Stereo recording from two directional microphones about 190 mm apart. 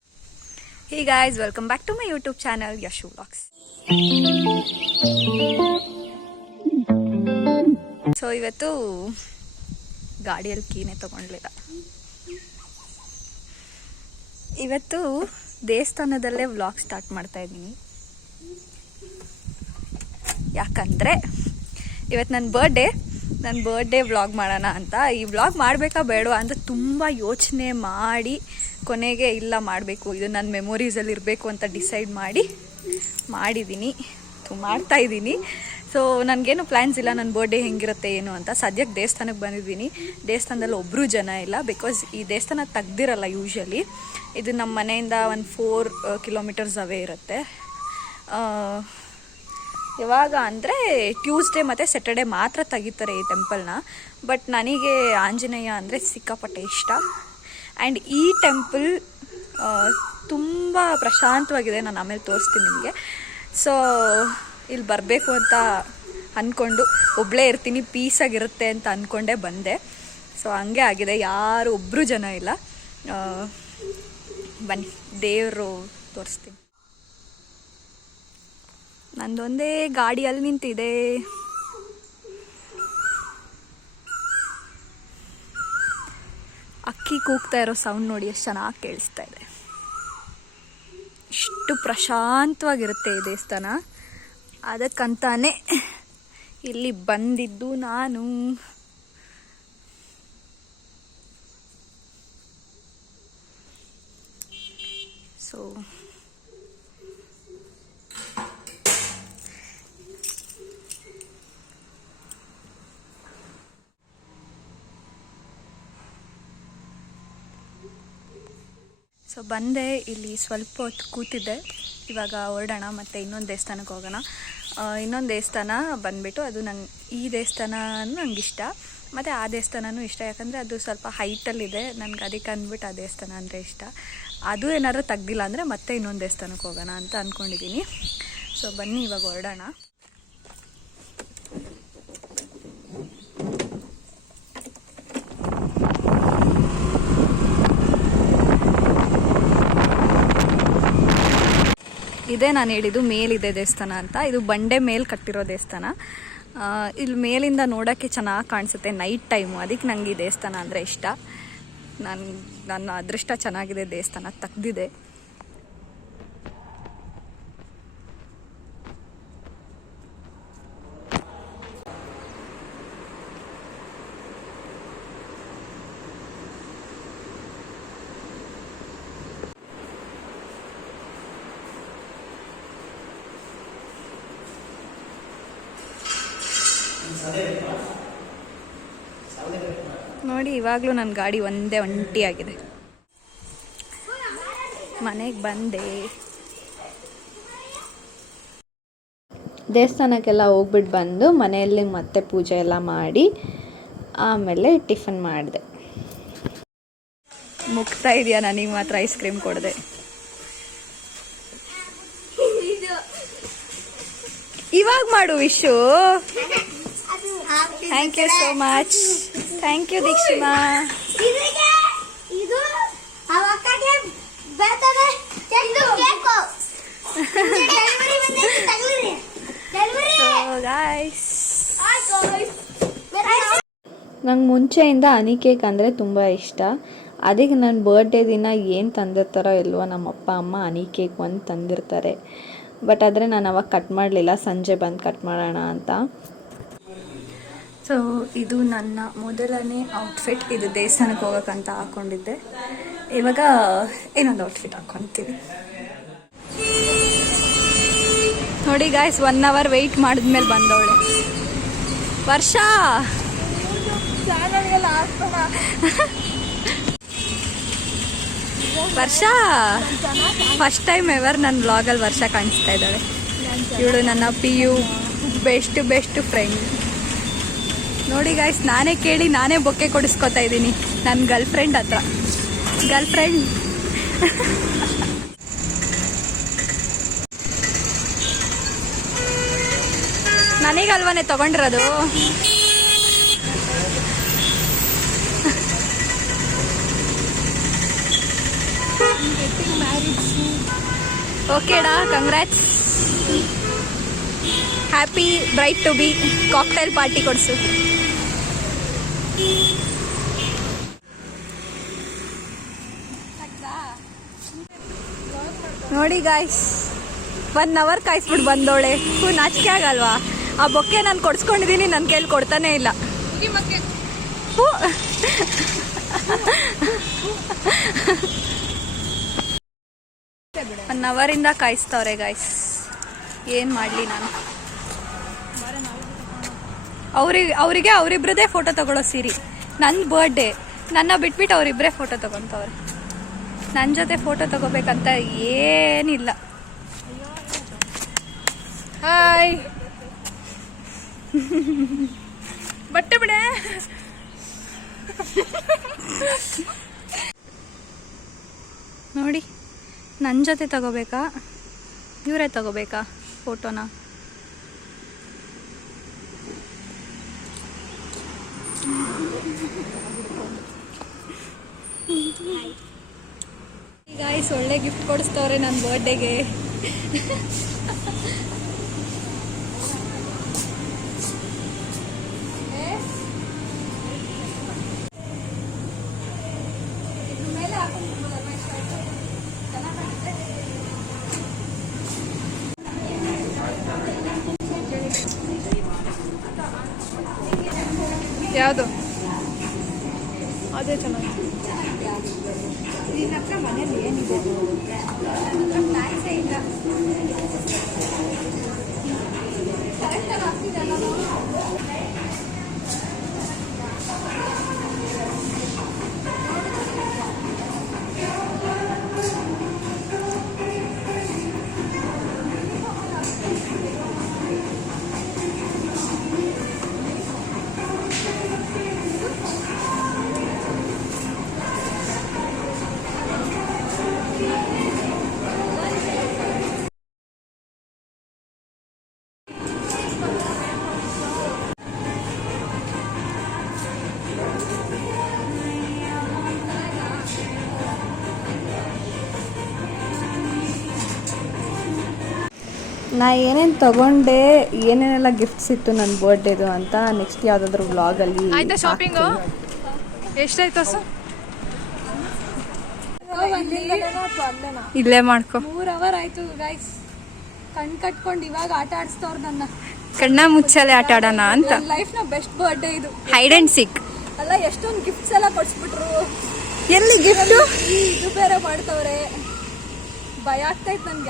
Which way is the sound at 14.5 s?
15° right (ahead or behind).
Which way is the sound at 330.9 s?
5° right (ahead or behind).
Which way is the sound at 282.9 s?
10° right (ahead or behind).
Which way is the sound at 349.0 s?
15° right (ahead or behind).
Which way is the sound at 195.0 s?
5° right (ahead or behind).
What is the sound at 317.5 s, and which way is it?
Speech, 15° right (ahead or behind).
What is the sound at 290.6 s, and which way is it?
Speech, 5° right (ahead or behind).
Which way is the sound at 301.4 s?
10° right (ahead or behind).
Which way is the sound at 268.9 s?
Centre (ahead or behind).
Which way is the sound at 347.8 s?
15° right (ahead or behind).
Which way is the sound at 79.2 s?
Centre (ahead or behind).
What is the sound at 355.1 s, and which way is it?
Speech, 30° right (ahead or behind).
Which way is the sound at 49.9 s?
10° right (ahead or behind).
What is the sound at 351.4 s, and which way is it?
Speech, 15° left (ahead or behind).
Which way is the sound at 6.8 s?
Centre (ahead or behind).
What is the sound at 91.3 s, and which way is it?
A woman's voice, 5° left (ahead or behind).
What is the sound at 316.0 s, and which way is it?
Speech, 15° right (ahead or behind).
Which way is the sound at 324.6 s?
5° right (ahead or behind).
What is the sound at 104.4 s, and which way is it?
Car alarm, 10° right (ahead or behind).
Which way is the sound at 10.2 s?
5° right (ahead or behind).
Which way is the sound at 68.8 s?
Centre (ahead or behind).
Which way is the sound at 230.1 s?
10° right (ahead or behind).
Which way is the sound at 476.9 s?
15° right (ahead or behind).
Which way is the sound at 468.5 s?
Centre (ahead or behind).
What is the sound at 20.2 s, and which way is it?
Speech, 5° right (ahead or behind).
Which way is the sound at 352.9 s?
5° right (ahead or behind).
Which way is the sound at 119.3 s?
Centre (ahead or behind).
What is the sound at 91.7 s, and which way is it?
Speech, centre (ahead or behind).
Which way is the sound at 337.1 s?
5° left (ahead or behind).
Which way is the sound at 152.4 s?
Centre (ahead or behind).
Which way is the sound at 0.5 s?
Centre (ahead or behind).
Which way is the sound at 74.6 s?
5° right (ahead or behind).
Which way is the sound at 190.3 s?
Centre (ahead or behind).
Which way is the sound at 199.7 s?
25° left (ahead or behind).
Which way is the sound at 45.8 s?
Centre (ahead or behind).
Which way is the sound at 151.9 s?
25° left (ahead or behind).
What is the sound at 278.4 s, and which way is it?
Speech, 5° right (ahead or behind).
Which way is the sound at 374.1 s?
30° right (ahead or behind).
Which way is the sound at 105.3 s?
10° right (ahead or behind).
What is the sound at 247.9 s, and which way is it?
Speech, 5° right (ahead or behind).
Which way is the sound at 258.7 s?
5° right (ahead or behind).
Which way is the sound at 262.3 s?
Centre (ahead or behind).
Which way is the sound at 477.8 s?
45° right (ahead or behind).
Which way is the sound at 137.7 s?
Centre (ahead or behind).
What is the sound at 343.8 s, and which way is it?
Speech, 10° left (ahead or behind).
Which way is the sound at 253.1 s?
10° right (ahead or behind).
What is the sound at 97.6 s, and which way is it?
Speech, 20° right (ahead or behind).